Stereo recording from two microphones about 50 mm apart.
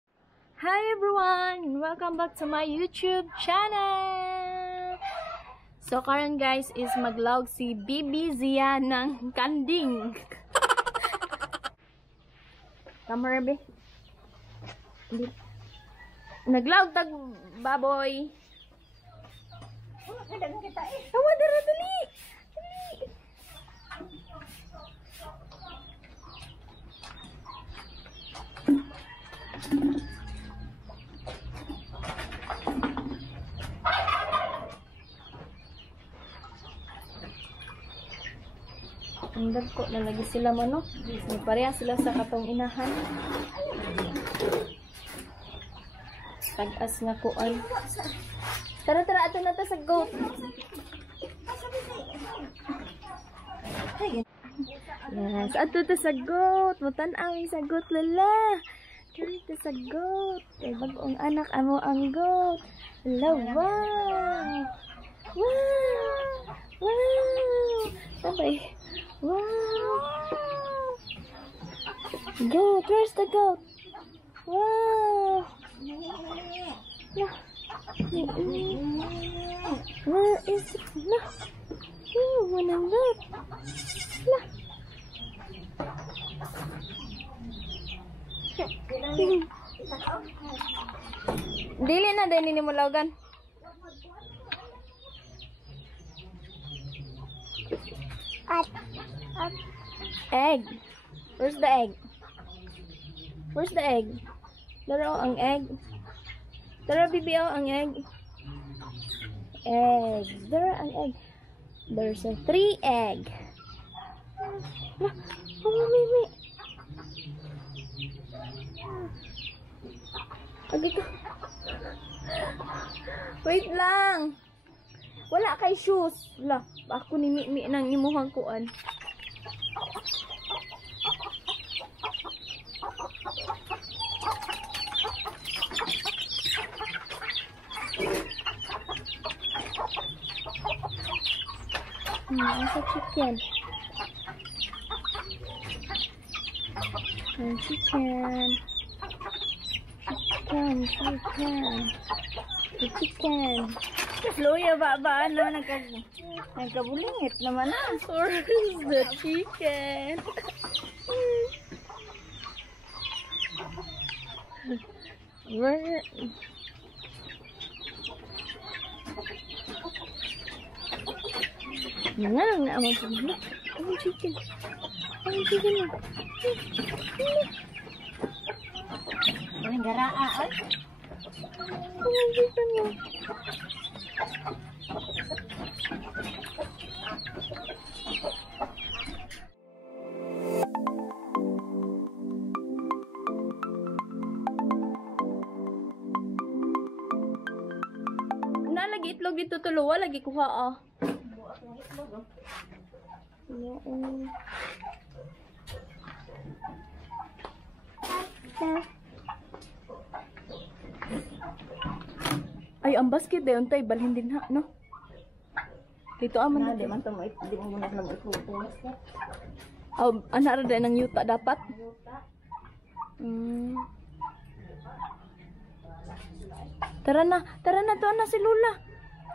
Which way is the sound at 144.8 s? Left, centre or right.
Centre.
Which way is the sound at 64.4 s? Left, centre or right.
Right.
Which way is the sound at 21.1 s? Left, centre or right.
Left.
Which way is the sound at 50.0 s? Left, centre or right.
Left.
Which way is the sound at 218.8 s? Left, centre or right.
Left.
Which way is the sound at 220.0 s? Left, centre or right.
Centre.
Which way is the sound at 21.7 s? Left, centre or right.
Left.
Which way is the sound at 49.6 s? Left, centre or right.
Left.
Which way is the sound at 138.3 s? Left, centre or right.
Centre.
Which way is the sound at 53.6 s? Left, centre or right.
Left.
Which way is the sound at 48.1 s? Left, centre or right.
Left.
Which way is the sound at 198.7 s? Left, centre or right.
Left.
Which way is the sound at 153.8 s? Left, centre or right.
Centre.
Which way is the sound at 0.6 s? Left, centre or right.
Centre.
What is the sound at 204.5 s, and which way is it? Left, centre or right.
Dog, centre.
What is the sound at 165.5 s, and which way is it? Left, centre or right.
Chicken, centre.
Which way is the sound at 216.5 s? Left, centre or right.
Left.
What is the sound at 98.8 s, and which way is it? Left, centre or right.
A woman's voice, centre.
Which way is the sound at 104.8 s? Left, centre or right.
Left.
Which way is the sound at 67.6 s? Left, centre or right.
Left.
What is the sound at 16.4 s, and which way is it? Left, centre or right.
A woman's voice, left.